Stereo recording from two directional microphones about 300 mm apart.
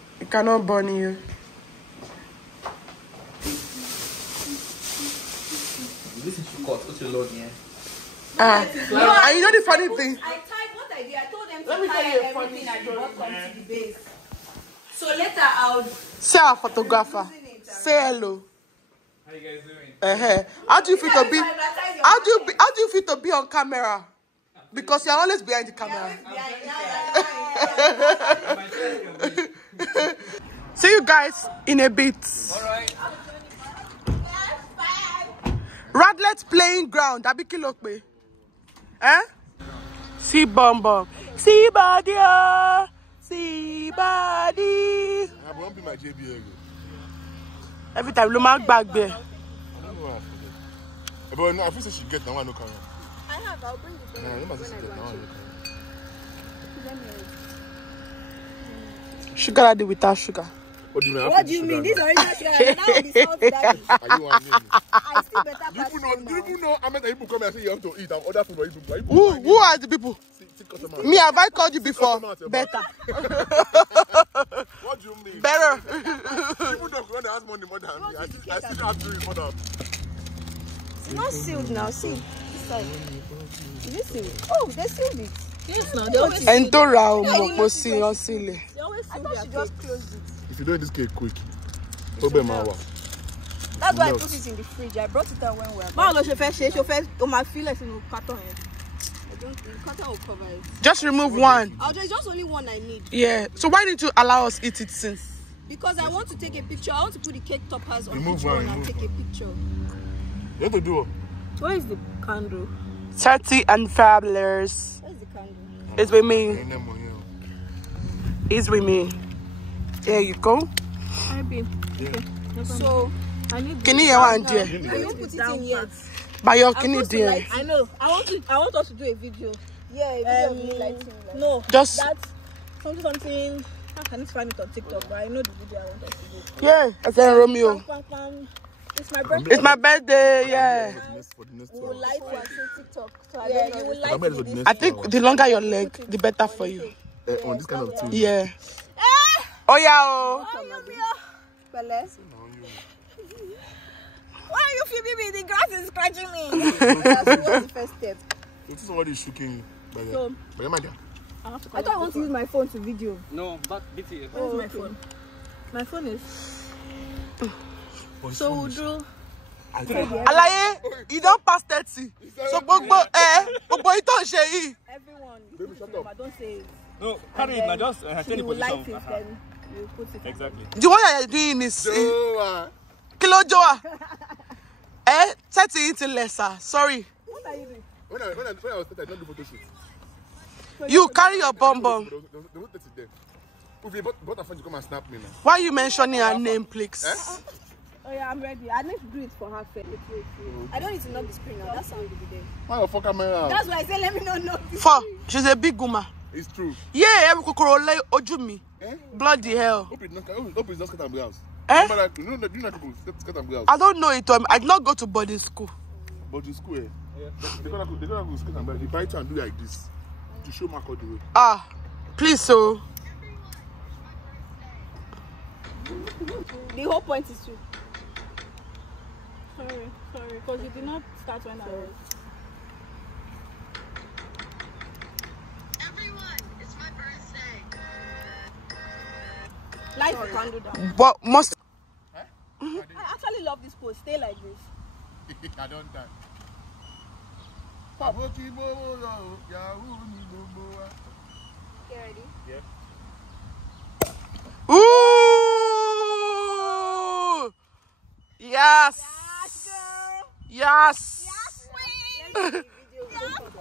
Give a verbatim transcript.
It cannot burn you. Listen to cut, what's your load here? Ah, no, and you know the funny thing? I typed what I did. I told them to type everything at the bottom to the base. So later I'll say our photographer. Say hello. How you guys doing? Uh-huh. How do you feel to be? How do you be, how do you feel to be on camera? Because you're always behind the camera. See you guys in a bit. All right. Radlet playing ground. Abiki Lokbe. Eh? See bomb bomb. See body. See body. I won't be my J B A. Every time, Lumak back there. I don't know what I forget. But no, I feel she get that one no camera. I have, I'll bring it. No, no, she get that one no sugar daddy without sugar. What do you mean? What do you mean? This original sugar daddy. Now will be salt daddy. Are you on me? I still better pass you know, do you know I mean people come and say you want to eat and order food for you? Who, who are the people? Me, have I called you before? Better. What do you mean? Better. People don't want to ask money more than me. I, I still have to do it for them. It's not sealed now. See, this side. Is it sealed? Oh, they sealed it. Yes, now they always. And don't round more seal or seal it. They always seal it. I thought she just closed it. If you do this cake quick, problem hour. That's why I put it in the fridge. I brought it out when we were. But no, she first, she first, on my feelings in the carton. Will cover it. Just remove one. Oh, there's just only one I need. Yeah. So why didn't you allow us eat it since? Because I want to take a picture. I want to put the cake toppers on remove each one, one and take one. a picture. You have to do. Where is the candle? Thirty and fabulous. Where's the candle? It's with me. It's with me. There you go. Hi, babe. Okay. So I need. Can you hear one dear? You don't put it in yet. But you're can dear. Like, I know. I want to. I want us to do a video. Yeah, a video um, of me lighting. Like, no, just that's something. Something. I can find it on TikTok, but I know the video I want us to do. Yeah, I said Romeo. Pam, pam, pam. It's my birthday. It's my birthday. Yeah. We will light one on TikTok. So yeah, I you will like it. I think the longer your leg, the better for you. Uh, on this kind of thing. Yeah. Eh! Oh yeah. Oh. Why are you feeling me? The grass is scratching me. That's the first step. This is somebody shaking you. So, but I, have to I thought I want to use my phone to video. No, but B T S. Where is my phone? My phone is. Oh, so we'll do. Alaye, you don't pass thirty. So Bogbo, eh? Bogbo, you don't share it. Everyone, baby, shut up. Don't say it. No, carry it. I just uh, take the position. Light it, then you put it. Exactly. The one you're doing is. Joa. Kilo Joa. Eh? thirty it's lesser. Sorry. What are you doing? When I, when I, when I was thirty, I don't do photo shoot. So you carry your bum bum. They won't take it there. If you bought a phone, you come and snap me now. Why are you mentioning her name, please? Eh? Oh yeah, I'm ready. I need to do it for her face. I don't need to knock the screen now. That sound will be there. Why the fuck am I? That's why I said let me not knock the For, screen. She's a big woman. It's true. Yeah, every kokoro lay oju me. Eh? Bloody hell. Hope it's not hope it's not cut and blouse. Eh? Like, you know, you know people cut and blouse. I don't know it. Um, I did not go to boarding school. Boarding school, eh? Yeah. They gonna go, they gonna go cut and blouse. They buy it and do like this to show Marco the way. Ah, please so. The whole point is to. Sorry, sorry, because you did not start when I was. Everyone, it's my birthday. Light the candle down. What must? Huh? Mm-hmm. I actually love this pose. Stay like this. I don't die. Pop. Okay, ready? Yep. Ooh! Yes! Yes! Yes! Yes!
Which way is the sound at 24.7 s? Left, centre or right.
Centre.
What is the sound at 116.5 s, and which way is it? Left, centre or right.
Speech, left.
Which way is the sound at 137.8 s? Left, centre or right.
Centre.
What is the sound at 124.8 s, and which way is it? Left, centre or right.
Speech, centre.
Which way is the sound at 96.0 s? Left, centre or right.
Centre.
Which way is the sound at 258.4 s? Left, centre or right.
Centre.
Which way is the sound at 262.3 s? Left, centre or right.
Centre.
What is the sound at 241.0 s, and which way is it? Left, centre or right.
Speech, centre.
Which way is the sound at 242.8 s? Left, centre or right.
Left.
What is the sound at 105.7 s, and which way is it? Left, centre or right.
Speech, centre.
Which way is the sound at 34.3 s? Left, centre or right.
Centre.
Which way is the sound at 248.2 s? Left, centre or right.
Left.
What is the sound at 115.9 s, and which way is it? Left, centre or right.
Speech, centre.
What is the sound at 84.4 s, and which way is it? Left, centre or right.
Speech, centre.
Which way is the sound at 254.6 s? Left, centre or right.
Centre.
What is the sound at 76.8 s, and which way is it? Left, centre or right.
Speech, centre.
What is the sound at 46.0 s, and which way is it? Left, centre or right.
Speech, left.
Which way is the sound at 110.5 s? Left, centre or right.
Left.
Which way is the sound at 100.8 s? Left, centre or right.
Centre.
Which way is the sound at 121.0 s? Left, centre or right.
Centre.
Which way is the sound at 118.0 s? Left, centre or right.
Centre.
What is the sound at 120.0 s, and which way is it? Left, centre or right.
Speech, centre.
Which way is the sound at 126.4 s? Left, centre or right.
Centre.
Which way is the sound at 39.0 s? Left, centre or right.
Centre.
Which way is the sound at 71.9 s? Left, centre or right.
Centre.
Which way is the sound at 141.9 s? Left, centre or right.
Centre.